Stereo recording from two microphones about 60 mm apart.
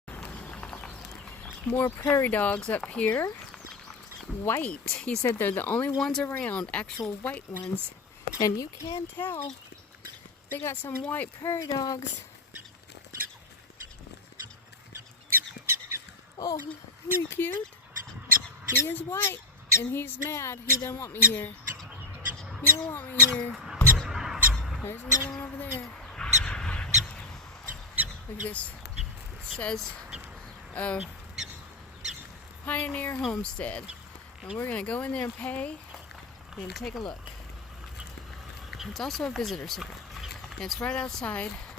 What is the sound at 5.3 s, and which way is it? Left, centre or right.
Speech, left.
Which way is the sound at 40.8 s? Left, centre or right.
Left.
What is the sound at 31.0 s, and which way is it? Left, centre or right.
Bird, centre.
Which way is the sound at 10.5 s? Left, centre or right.
Left.